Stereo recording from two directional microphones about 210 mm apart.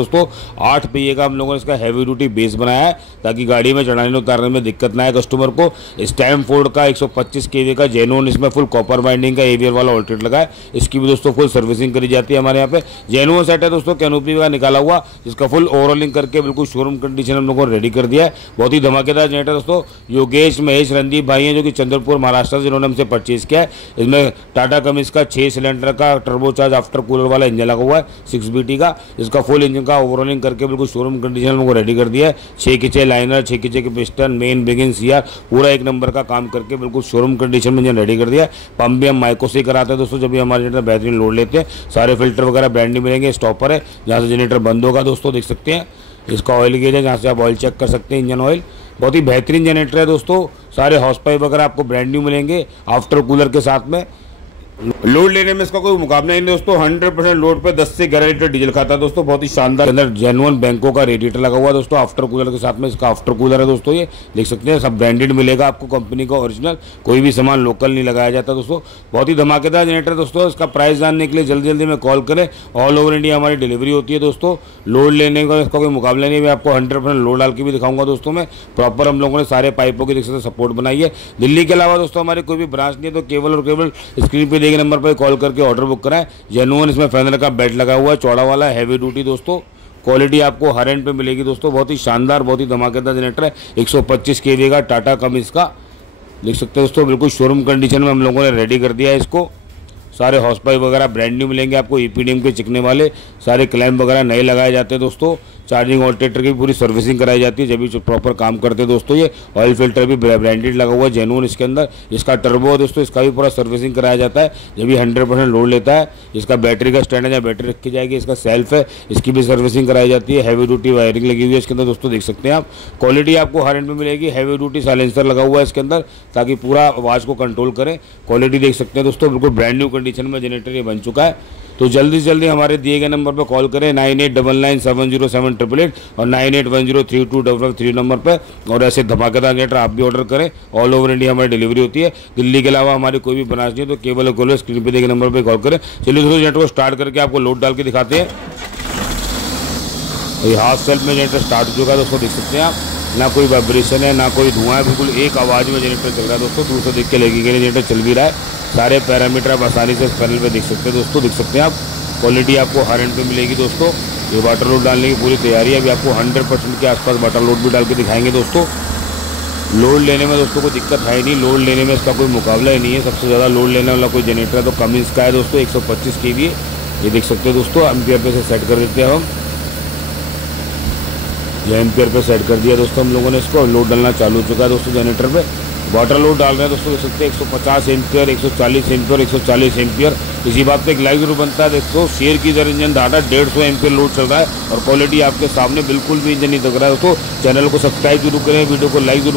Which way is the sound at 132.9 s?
35° left (ahead or behind).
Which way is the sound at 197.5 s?
35° left (ahead or behind).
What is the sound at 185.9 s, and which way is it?
Speech, 30° left (ahead or behind).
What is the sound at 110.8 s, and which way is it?
Speech, 35° left (ahead or behind).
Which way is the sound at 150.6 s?
40° left (ahead or behind).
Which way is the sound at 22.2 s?
35° left (ahead or behind).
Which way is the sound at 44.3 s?
35° left (ahead or behind).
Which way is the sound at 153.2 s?
35° left (ahead or behind).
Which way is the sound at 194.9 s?
35° left (ahead or behind).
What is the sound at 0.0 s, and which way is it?
A man's voice, 30° left (ahead or behind).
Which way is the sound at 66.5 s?
35° left (ahead or behind).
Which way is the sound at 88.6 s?
40° left (ahead or behind).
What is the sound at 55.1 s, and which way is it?
A man's voice, 35° left (ahead or behind).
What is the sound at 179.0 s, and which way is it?
Speech, 35° left (ahead or behind).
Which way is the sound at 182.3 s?
30° left (ahead or behind).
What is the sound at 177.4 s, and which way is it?
Speech, 35° left (ahead or behind).